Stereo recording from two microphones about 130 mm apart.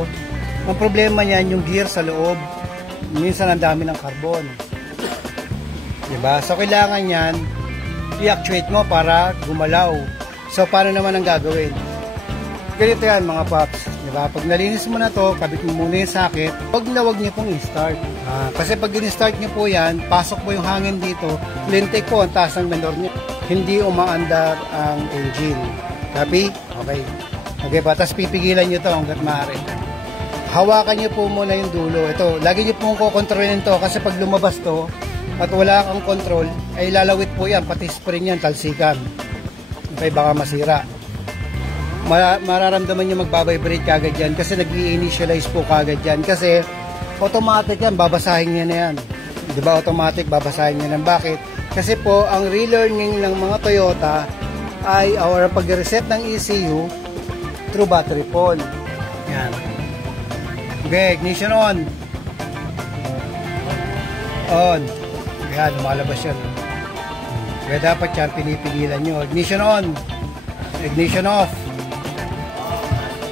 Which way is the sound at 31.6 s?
5° right (ahead or behind).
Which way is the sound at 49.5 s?
Centre (ahead or behind).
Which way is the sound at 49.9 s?
20° right (ahead or behind).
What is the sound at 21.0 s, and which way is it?
Speech, centre (ahead or behind).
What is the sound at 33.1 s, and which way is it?
Speech, 20° right (ahead or behind).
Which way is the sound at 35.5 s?
20° right (ahead or behind).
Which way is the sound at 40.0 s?
20° right (ahead or behind).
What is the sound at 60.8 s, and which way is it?
Speech, 20° right (ahead or behind).